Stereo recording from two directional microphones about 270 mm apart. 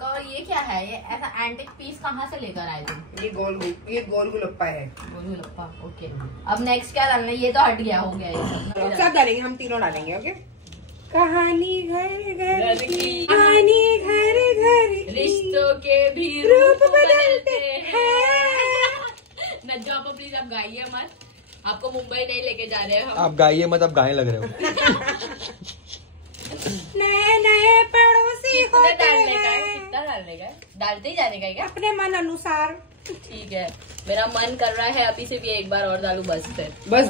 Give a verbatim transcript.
तो ये क्या है, ये ऐसा एंटिक पीस कहाँ से लेकर आए तुम? ये गोल ये गोल गुलप्पा है। गोल गुलप्पा, ओके। अब नेक्स्ट क्या डालना है? ये तो हट गया, हो गया ये सब डालेंगे, हम तीनों डालेंगे। ओके। कहानी घर घर की, कहानी घर घर की, रिश्तों के भी रूप बदलते हैं। नज्जो आप प्लीज आप गाइए मत, आपको मुंबई नहीं लेके जा रहे हैं हम। आप गाइए मत, आप गाने लग रहे हो। नए नए पड़ोसी होते हैं। कितना डालने का है? डालते ही जाने का है क्या? अपने मन अनुसार। ठीक है, मेरा मन कर रहा है अभी सिर्फ ये एक बार और डालू, बस फिर बस।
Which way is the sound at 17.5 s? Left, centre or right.
Centre.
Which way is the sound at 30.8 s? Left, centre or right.
Centre.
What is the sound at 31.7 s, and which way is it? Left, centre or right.
A man's voice, centre.